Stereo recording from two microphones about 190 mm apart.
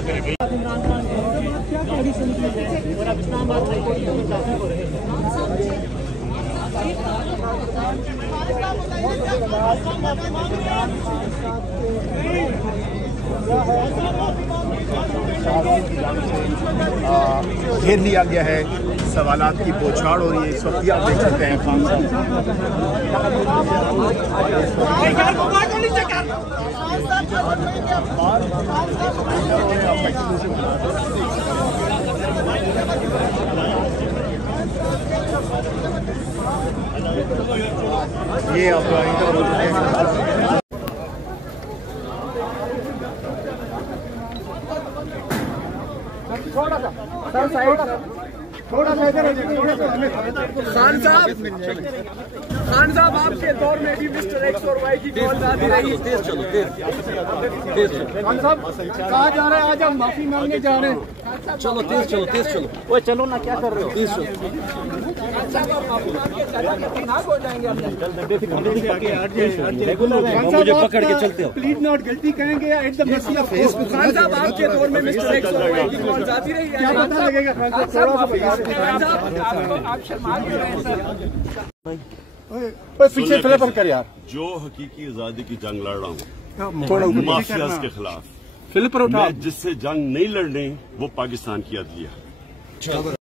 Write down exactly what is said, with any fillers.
घेर लिया गया है, सवालात की बौछार हो रही है। इस वक्त आप देख सकते हैं खान साहब ये आप थोड़ा सा सर साइड थोड़ा सा इधर खान साहब खान साहब आपके दौर में भी मिस्टर एक्स और वाई की कॉल आती रही। तेज चलो तेज खान साहब कहाँ जा रहे हैं? आज हम माफी मांगने जा रहे हैं। चलो तेज चलो तेज चलो वो चलो ना, क्या कर रहे हो? तेज चलो मुझे पकड़ के चलते हो। प्लीज नॉट गलती कहेंगे या at the mercy of Facebook. Khan साहब आपके दौर में मिस्टर एक्स और वाई की कॉल आती रही, क्या पता लगेगा? खान साहब आप शर्मा क्यों रहे हैं सर? पीछे फ्लिप कर यार। जो हकीकी आजादी की जंग लड़ रहा हूँ माफियाज के खिलाफ, फिलिपर उठा, जिससे जंग नहीं लड़ने वो पाकिस्तान की अदलिया।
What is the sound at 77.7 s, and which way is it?
A man's voice, 15° right (ahead or behind).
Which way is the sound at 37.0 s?
40° left (ahead or behind).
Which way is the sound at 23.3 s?
Centre (ahead or behind).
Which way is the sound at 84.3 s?
5° right (ahead or behind).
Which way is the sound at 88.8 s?
30° right (ahead or behind).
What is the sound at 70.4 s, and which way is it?
Speech, 50° right (ahead or behind).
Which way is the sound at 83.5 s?
30° right (ahead or behind).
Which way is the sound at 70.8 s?
40° right (ahead or behind).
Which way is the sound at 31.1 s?
Centre (ahead or behind).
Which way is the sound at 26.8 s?
Centre (ahead or behind).